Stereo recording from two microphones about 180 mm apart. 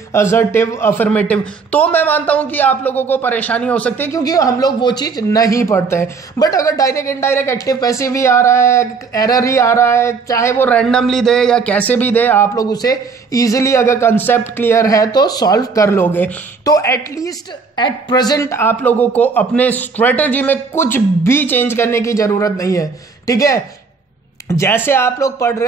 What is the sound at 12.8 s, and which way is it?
Speech, 20° left (ahead or behind).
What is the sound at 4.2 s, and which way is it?
Speech, 20° left (ahead or behind).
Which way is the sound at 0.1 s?
15° left (ahead or behind).